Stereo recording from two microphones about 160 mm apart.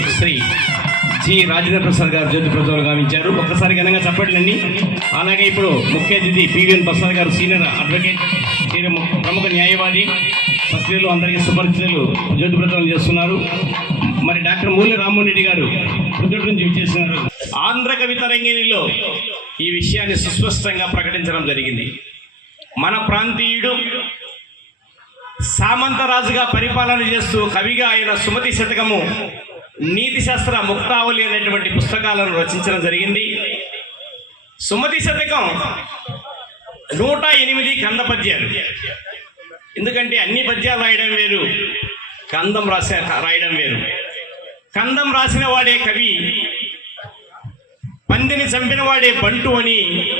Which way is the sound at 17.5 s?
60° left (ahead or behind).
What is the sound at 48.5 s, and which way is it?
A man's voice, 55° left (ahead or behind).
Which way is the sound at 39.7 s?
60° left (ahead or behind).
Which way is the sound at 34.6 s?
60° left (ahead or behind).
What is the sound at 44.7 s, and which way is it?
A man's voice, 60° left (ahead or behind).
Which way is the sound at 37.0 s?
60° left (ahead or behind).